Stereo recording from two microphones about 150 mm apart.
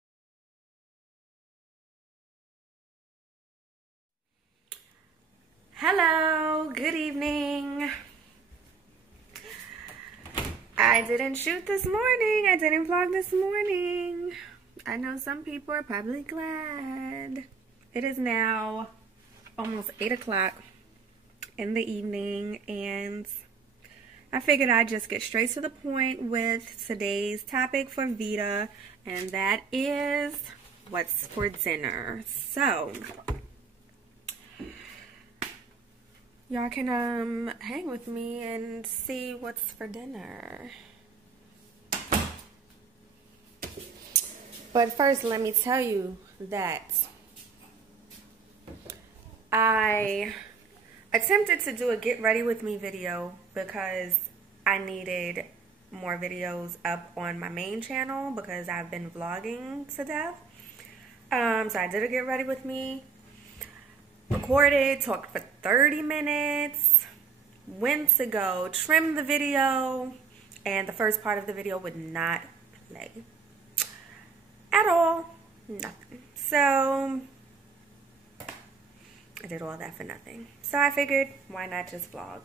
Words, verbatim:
Hello, good evening. I didn't shoot this morning. I didn't vlog this morning. I know some people are probably glad. It is now almost eight o'clock in the evening, and I figured I'd just get straight to the point with today's topic for Vita, and that is what's for dinner. So y'all can um hang with me and see what's for dinner. But first, let me tell you that I attempted to do a get ready with me video because I needed more videos up on my main channel because I've been vlogging to death. Um, so I did a get ready with me. Recorded, talked for thirty minutes, went to go trim the video, and the first part of the video would not play at all. Nothing. So I did all that for nothing. So I figured, why not just vlog?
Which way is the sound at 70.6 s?
Centre (ahead or behind).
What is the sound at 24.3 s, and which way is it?
A woman's voice, 30° right (ahead or behind).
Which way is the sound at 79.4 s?
10° right (ahead or behind).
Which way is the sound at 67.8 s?
5° right (ahead or behind).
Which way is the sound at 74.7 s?
5° right (ahead or behind).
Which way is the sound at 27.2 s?
5° right (ahead or behind).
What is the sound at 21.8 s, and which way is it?
A woman's voice, 5° right (ahead or behind).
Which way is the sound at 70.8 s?
10° right (ahead or behind).